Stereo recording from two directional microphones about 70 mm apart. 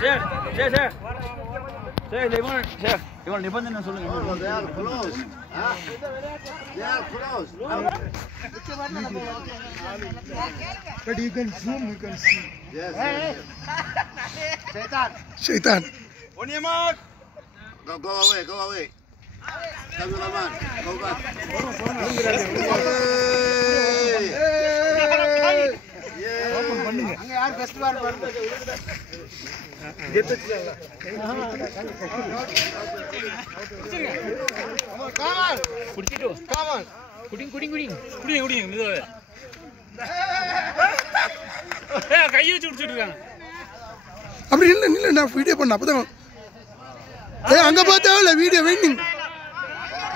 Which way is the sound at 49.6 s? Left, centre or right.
Right.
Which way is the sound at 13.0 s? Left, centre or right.
Right.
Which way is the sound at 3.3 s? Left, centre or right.
Right.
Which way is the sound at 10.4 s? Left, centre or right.
Right.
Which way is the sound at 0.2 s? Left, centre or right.
Right.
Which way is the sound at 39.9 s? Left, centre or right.
Centre.